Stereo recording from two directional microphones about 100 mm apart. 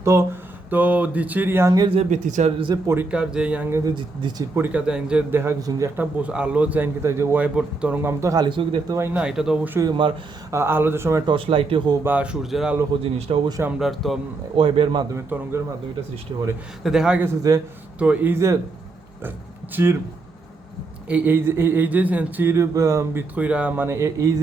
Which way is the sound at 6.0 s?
10° right (ahead or behind).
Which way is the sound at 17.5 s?
35° right (ahead or behind).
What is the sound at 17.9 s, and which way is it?
Speech, 10° right (ahead or behind).